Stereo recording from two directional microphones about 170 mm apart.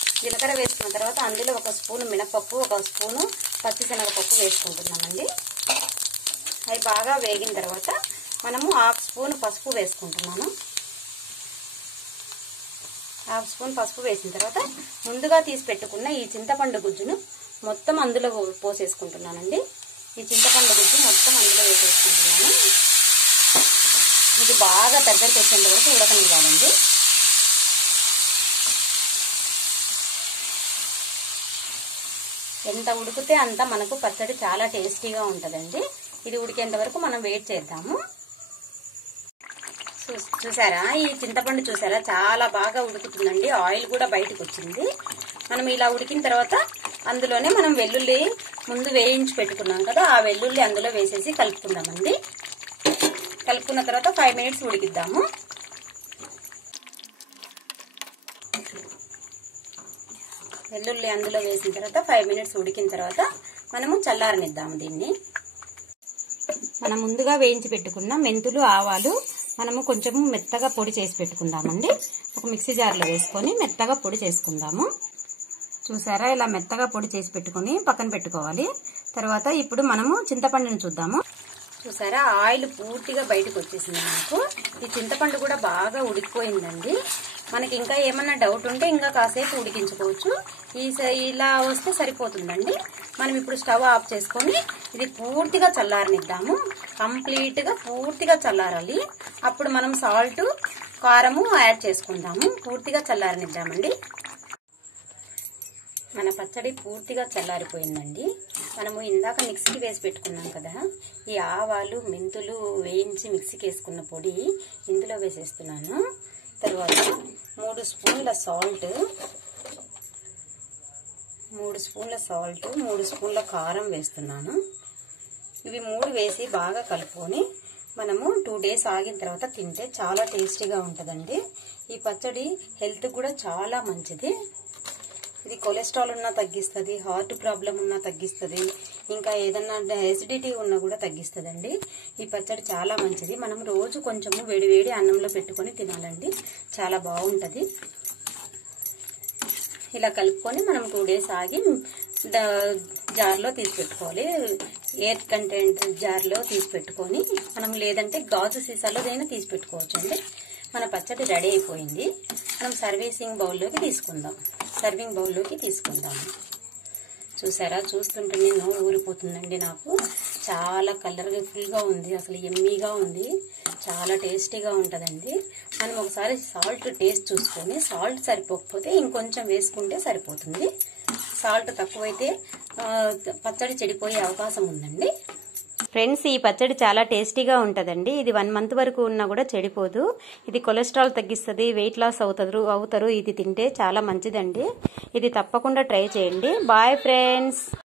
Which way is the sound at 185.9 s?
Centre (ahead or behind).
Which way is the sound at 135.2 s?
20° right (ahead or behind).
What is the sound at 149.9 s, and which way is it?
Speech, 10° right (ahead or behind).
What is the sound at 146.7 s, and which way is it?
Speech, 10° right (ahead or behind).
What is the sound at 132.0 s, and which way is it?
Speech, 10° right (ahead or behind).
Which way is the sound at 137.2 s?
10° right (ahead or behind).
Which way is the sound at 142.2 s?
15° right (ahead or behind).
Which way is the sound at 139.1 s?
20° right (ahead or behind).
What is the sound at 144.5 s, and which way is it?
Speech, 10° right (ahead or behind).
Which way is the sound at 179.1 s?
10° right (ahead or behind).